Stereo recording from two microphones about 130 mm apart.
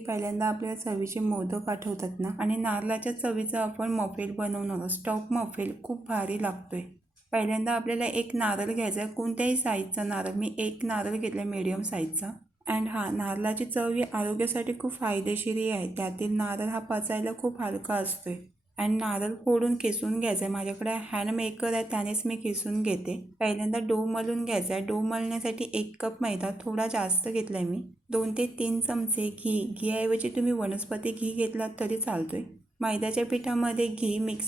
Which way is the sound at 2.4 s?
10° right (ahead or behind).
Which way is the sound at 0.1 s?
20° right (ahead or behind).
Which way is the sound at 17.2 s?
15° right (ahead or behind).